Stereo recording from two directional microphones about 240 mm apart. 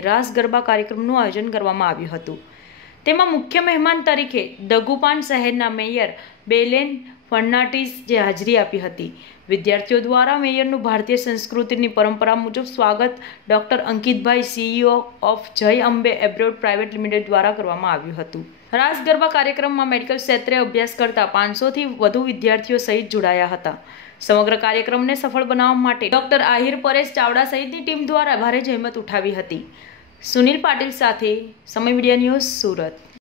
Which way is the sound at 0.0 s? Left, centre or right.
Left.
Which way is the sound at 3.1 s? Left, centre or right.
Left.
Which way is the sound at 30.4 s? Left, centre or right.
Left.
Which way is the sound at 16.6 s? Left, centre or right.
Left.